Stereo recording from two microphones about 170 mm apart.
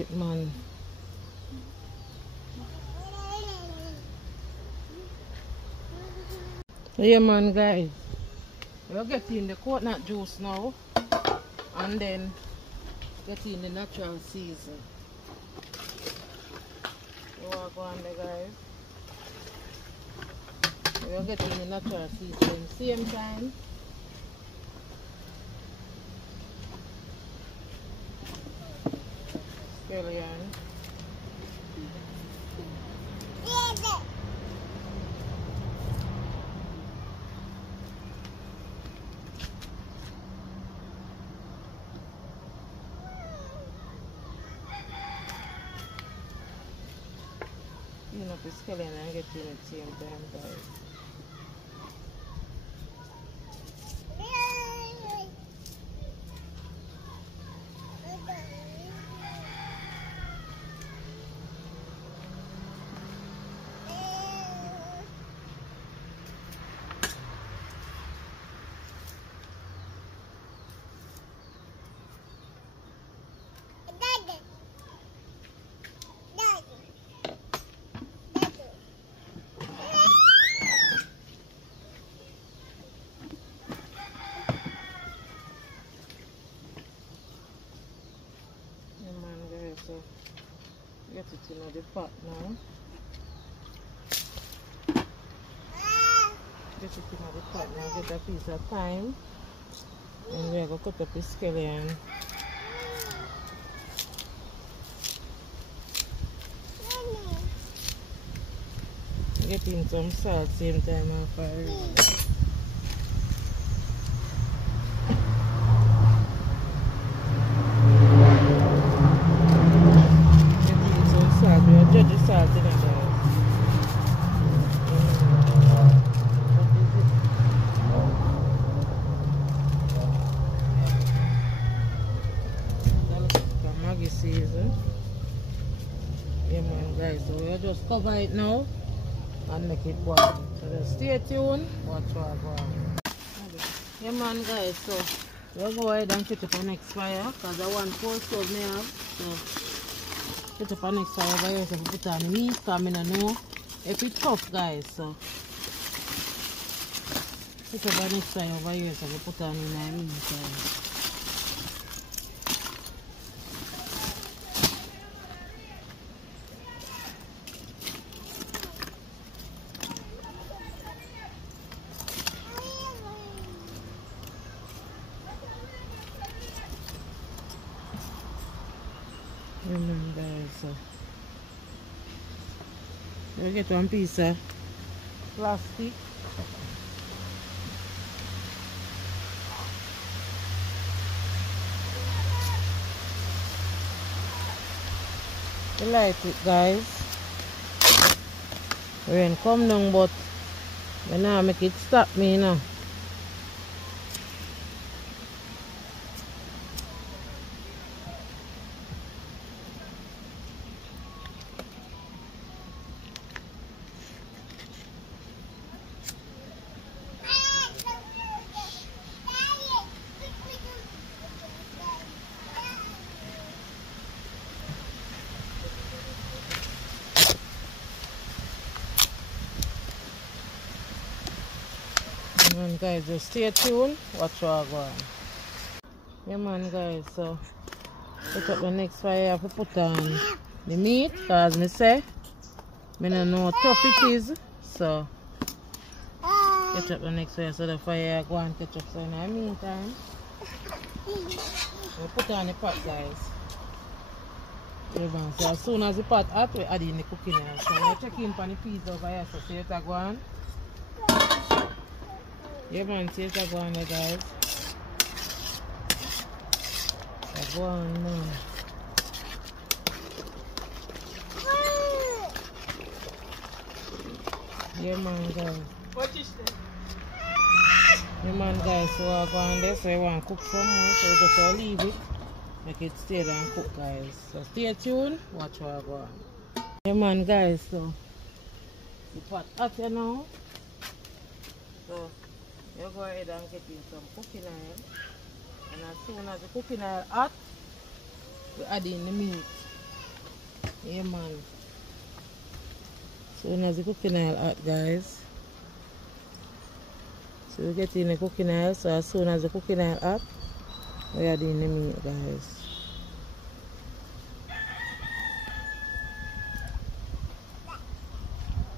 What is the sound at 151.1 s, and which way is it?
Speech, 5° right (ahead or behind).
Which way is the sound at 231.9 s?
20° left (ahead or behind).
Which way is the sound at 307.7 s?
15° right (ahead or behind).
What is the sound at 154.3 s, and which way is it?
Speech, 25° right (ahead or behind).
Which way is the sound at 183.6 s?
90° right.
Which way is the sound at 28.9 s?
35° right (ahead or behind).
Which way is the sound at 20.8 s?
20° right (ahead or behind).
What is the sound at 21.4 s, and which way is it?
Speech, 40° right (ahead or behind).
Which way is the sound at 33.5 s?
25° right (ahead or behind).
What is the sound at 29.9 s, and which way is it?
Speech, 20° right (ahead or behind).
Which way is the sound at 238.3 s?
25° right (ahead or behind).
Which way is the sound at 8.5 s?
10° right (ahead or behind).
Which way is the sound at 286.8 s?
40° right (ahead or behind).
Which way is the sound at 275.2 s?
Centre (ahead or behind).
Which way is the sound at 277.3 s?
40° left (ahead or behind).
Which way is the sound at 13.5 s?
30° right (ahead or behind).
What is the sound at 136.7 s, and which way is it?
Speech, 70° right (ahead or behind).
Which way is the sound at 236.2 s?
20° right (ahead or behind).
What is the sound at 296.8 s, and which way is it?
Speech, 5° right (ahead or behind).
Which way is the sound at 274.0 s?
Centre (ahead or behind).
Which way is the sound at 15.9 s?
10° left (ahead or behind).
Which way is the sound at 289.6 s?
35° right (ahead or behind).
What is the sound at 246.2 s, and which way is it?
Babbling, 25° right (ahead or behind).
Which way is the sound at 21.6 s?
25° right (ahead or behind).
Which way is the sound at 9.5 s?
Centre (ahead or behind).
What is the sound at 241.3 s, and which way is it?
Speech, 15° right (ahead or behind).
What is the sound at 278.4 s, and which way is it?
Speech, 35° right (ahead or behind).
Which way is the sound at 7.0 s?
65° right (ahead or behind).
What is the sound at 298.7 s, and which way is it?
Speech, 25° right (ahead or behind).